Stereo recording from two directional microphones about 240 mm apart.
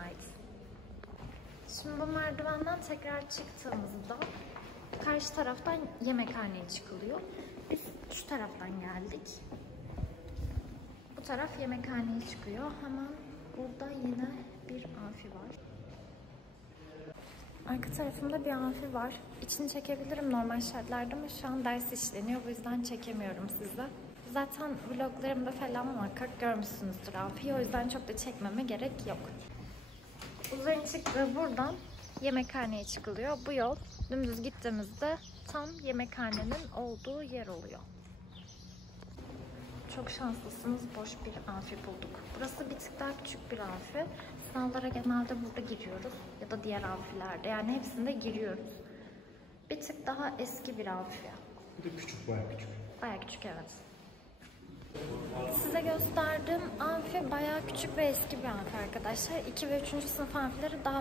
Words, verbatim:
Şimdi bu merdivenden tekrar çıktığımızda karşı taraftan yemekhaneye çıkılıyor. Biz şu taraftan geldik. Bu taraf yemekhaneye çıkıyor. Hemen burada yine bir amfi var. Arka tarafımda bir amfi var. İçini çekebilirim normal şartlarda ama şu an ders işleniyor. Bu yüzden çekemiyorum size. Zaten vloglarımda falan muhakkak görmüşsünüzdür amfiyi. O yüzden çok da çekmeme gerek yok. Uzayın çıktığı buradan yemekhaneye çıkılıyor. Bu yol dümdüz gittiğimizde tam yemekhanenin olduğu yer oluyor. Çok şanslısınız, boş bir amfi bulduk. Burası bir tık daha küçük bir amfi. Sınavlara genelde burada giriyoruz ya da diğer amfilerde, yani hepsinde giriyoruz. Bir tık daha eski bir amfi. Bu da küçük, bayağı küçük. Bayağı küçük, evet. Size gösterdiğim amfi bayağı küçük ve eski bir amfi arkadaşlar. iki ve üçüncü sınıf amfileri daha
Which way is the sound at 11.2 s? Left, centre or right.
Centre.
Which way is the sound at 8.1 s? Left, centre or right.
Centre.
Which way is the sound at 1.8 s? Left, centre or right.
Centre.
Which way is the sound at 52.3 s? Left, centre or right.
Left.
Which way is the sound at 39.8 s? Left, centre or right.
Centre.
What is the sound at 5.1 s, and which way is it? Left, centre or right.
A woman's voice, left.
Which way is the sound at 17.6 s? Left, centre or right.
Centre.